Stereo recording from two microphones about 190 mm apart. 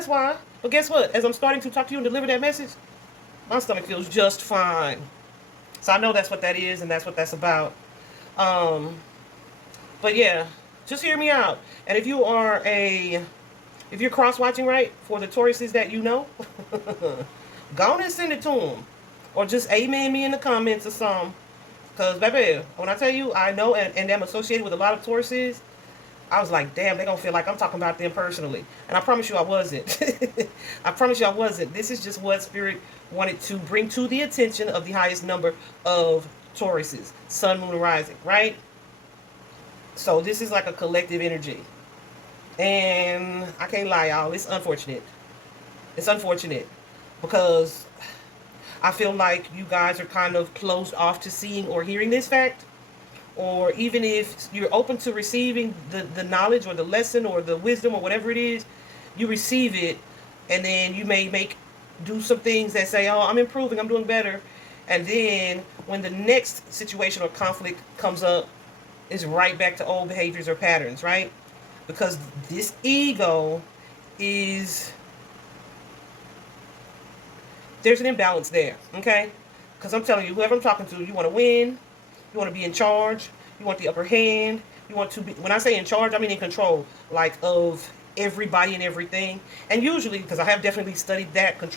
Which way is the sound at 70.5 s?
10° left (ahead or behind).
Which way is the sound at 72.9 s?
15° left (ahead or behind).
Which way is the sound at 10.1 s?
10° left (ahead or behind).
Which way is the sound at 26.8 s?
60° left (ahead or behind).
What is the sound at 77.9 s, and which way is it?
Speech, 15° left (ahead or behind).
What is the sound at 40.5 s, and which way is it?
Speech, 55° left (ahead or behind).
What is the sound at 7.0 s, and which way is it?
A woman's voice, 10° left (ahead or behind).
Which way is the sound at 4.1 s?
10° left (ahead or behind).